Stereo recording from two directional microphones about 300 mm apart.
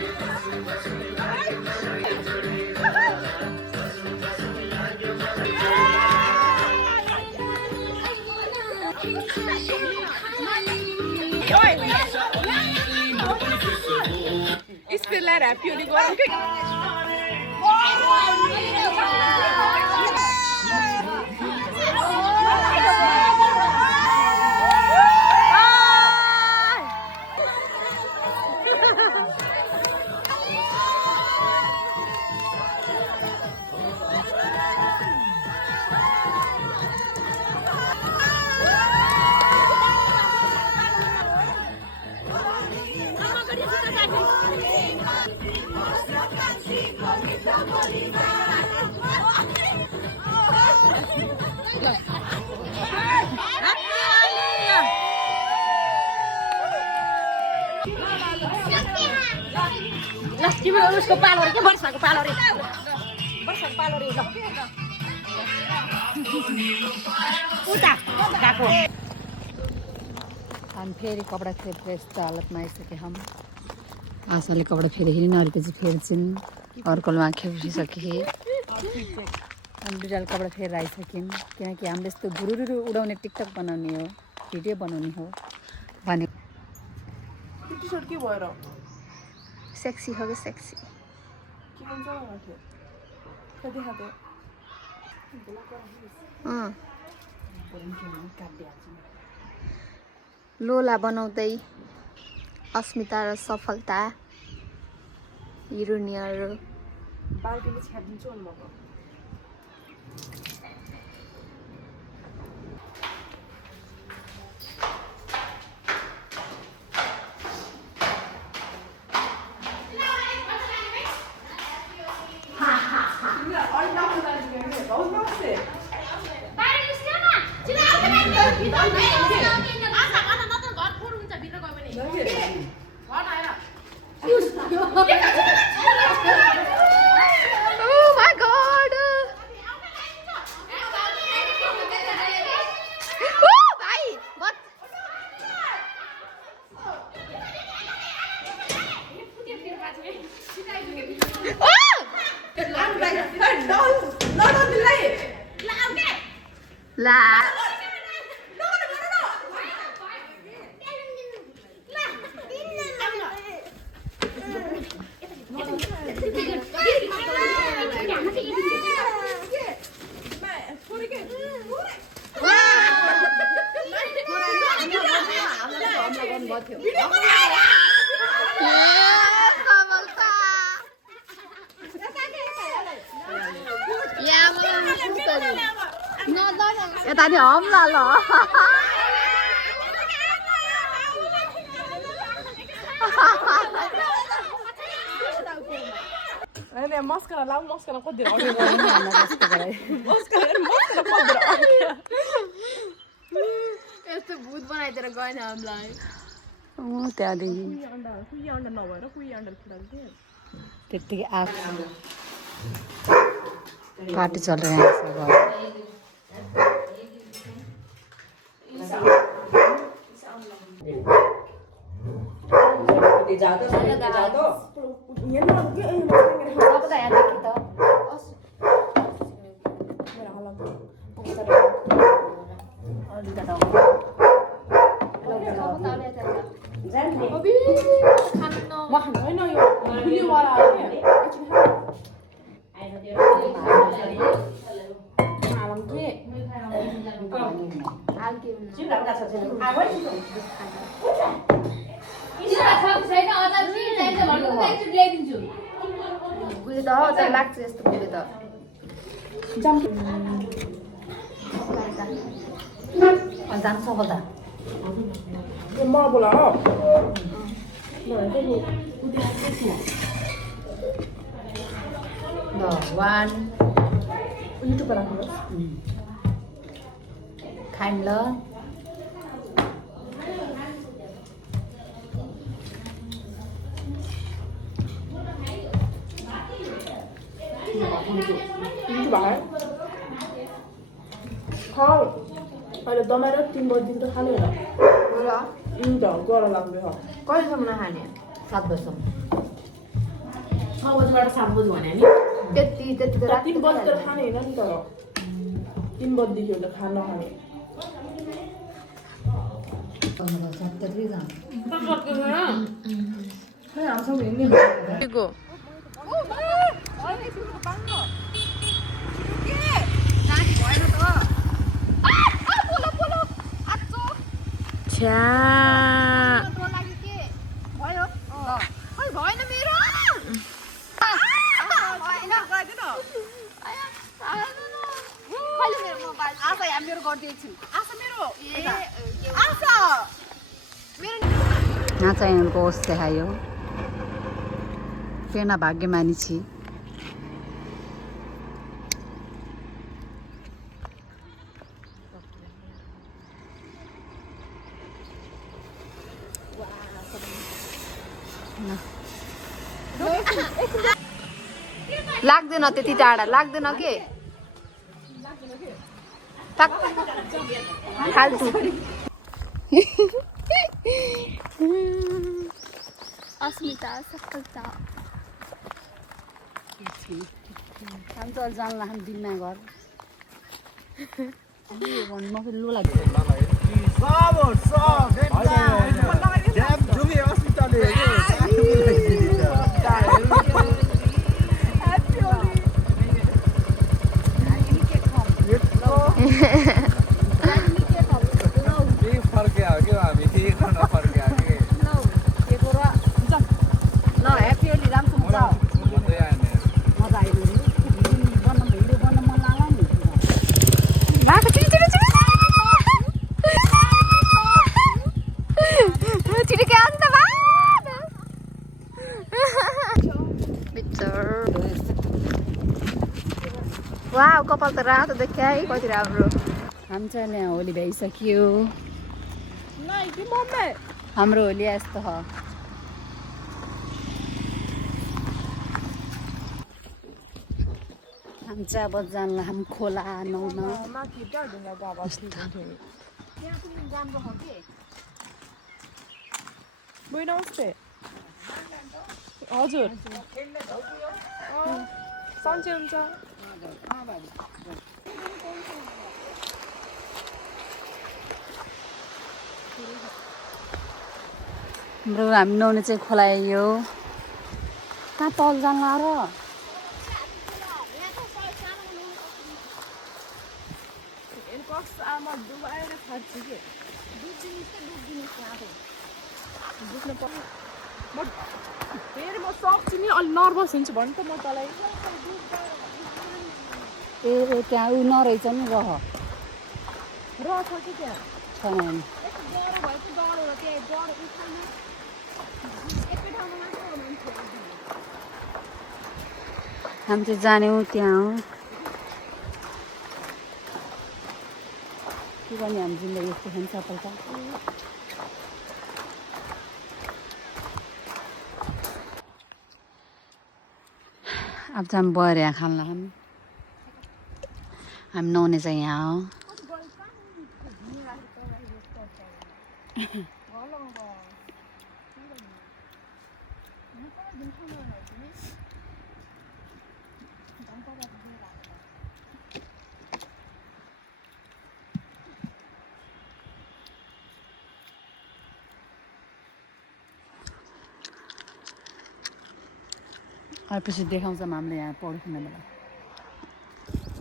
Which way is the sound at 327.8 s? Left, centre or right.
Centre.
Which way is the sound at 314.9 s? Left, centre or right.
Centre.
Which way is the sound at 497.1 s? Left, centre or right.
Centre.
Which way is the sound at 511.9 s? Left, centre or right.
Centre.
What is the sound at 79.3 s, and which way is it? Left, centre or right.
Speech, centre.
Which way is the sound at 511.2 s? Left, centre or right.
Centre.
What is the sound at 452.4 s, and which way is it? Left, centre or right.
Speech, left.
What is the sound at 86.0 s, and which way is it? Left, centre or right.
Speech, centre.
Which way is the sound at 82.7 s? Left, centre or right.
Centre.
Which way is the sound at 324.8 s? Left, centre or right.
Centre.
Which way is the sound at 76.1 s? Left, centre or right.
Right.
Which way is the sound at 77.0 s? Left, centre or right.
Centre.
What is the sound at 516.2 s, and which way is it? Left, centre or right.
Typing, centre.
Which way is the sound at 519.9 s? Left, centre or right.
Left.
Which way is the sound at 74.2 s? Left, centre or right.
Centre.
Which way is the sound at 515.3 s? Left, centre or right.
Centre.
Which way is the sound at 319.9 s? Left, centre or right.
Left.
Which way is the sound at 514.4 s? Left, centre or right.
Left.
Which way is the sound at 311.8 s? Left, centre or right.
Centre.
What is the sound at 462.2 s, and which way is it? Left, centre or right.
Speech, centre.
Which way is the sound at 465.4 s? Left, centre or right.
Centre.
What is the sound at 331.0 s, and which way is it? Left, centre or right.
Quack, centre.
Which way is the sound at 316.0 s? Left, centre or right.
Centre.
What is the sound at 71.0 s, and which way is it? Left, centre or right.
Speech, centre.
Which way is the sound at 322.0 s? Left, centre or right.
Centre.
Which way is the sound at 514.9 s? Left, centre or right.
Centre.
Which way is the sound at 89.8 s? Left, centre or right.
Centre.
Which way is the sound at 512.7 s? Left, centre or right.
Left.